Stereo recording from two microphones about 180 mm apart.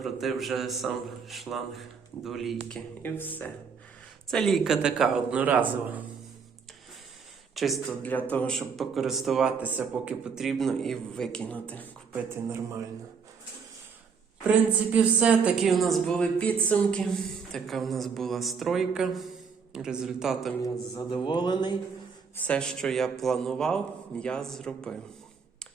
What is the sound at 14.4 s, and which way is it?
A man's voice, 5° right (ahead or behind).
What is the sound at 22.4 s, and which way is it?
A man's voice, 5° left (ahead or behind).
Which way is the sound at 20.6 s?
20° left (ahead or behind).